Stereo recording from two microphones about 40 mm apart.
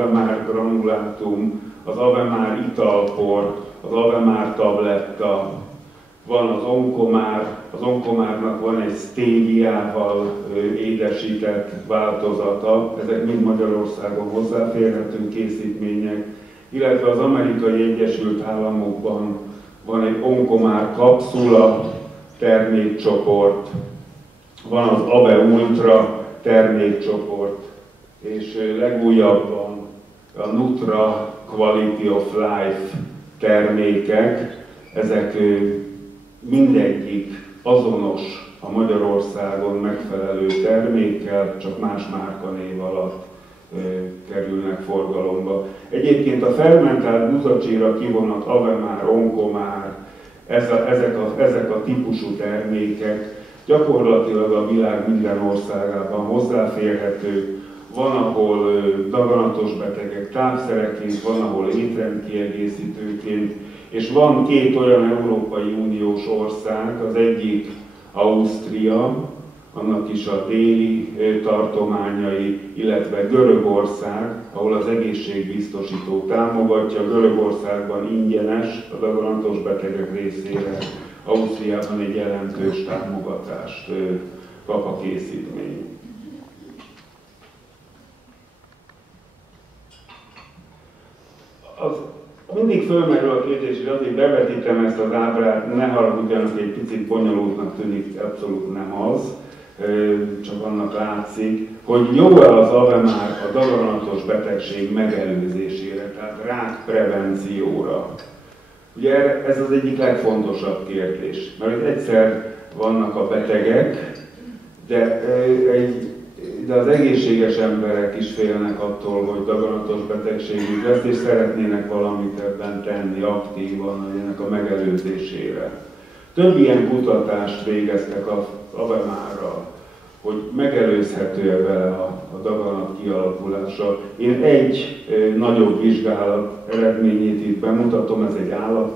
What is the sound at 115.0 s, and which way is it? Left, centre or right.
A man's voice, centre.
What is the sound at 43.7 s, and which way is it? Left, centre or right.
A man's voice, right.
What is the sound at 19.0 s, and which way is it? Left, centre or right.
A man's voice, centre.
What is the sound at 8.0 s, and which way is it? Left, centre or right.
A man's voice, centre.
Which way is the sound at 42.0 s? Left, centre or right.
Centre.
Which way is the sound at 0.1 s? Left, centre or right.
Centre.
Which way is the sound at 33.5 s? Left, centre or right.
Centre.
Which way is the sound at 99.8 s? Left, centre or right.
Centre.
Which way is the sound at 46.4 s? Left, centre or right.
Centre.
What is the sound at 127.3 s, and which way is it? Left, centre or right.
A man's voice, centre.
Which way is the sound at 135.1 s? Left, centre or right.
Right.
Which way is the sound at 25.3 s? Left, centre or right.
Centre.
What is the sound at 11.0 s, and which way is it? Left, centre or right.
A man's voice, centre.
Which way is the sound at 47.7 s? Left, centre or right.
Centre.